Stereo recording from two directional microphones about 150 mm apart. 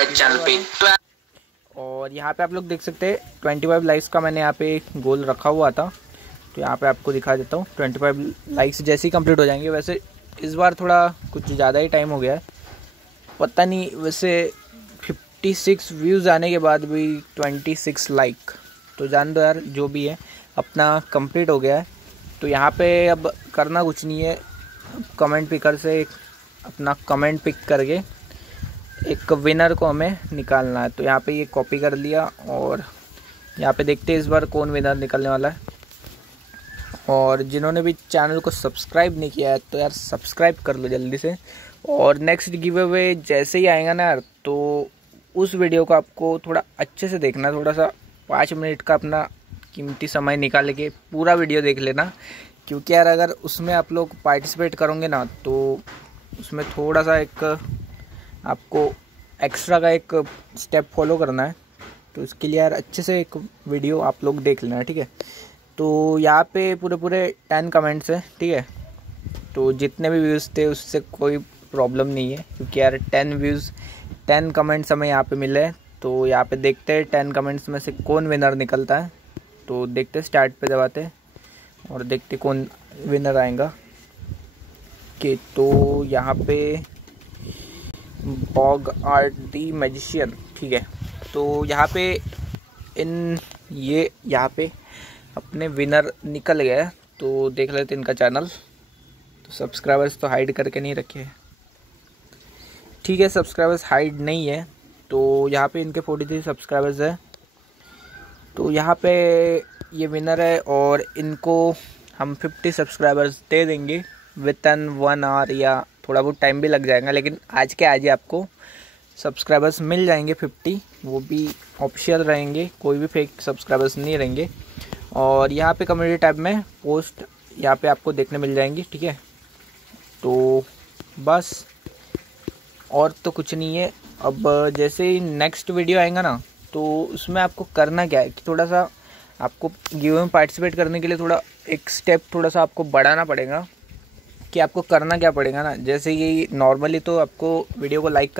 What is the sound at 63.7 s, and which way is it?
Speech, 15° right (ahead or behind).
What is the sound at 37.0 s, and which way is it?
Speech, 20° right (ahead or behind).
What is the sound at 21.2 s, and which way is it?
Speech, 25° right (ahead or behind).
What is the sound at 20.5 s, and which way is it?
Speech, 25° right (ahead or behind).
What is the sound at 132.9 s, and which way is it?
Speech, 5° right (ahead or behind).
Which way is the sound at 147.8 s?
10° right (ahead or behind).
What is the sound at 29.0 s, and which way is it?
Speech, 5° right (ahead or behind).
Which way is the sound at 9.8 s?
Centre (ahead or behind).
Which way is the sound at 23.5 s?
20° right (ahead or behind).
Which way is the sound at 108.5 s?
15° right (ahead or behind).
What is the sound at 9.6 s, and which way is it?
Speech, 15° right (ahead or behind).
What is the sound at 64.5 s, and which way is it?
Speech, 20° right (ahead or behind).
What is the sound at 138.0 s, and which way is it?
Speech, 10° right (ahead or behind).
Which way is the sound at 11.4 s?
30° right (ahead or behind).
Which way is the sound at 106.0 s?
10° right (ahead or behind).